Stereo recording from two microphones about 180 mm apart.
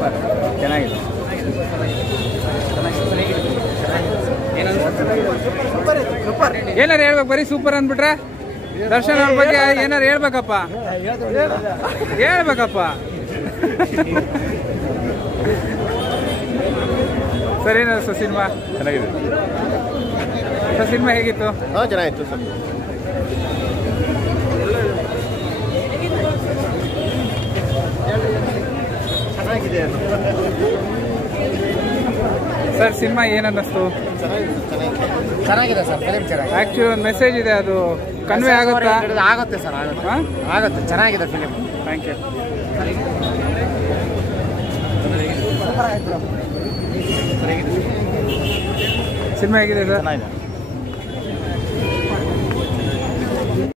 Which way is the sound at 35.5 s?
25° right (ahead or behind).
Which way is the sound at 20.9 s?
10° left (ahead or behind).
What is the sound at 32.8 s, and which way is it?
Speech, 10° right (ahead or behind).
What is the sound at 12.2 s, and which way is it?
Speech, 5° left (ahead or behind).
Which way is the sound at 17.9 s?
5° left (ahead or behind).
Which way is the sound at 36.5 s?
10° right (ahead or behind).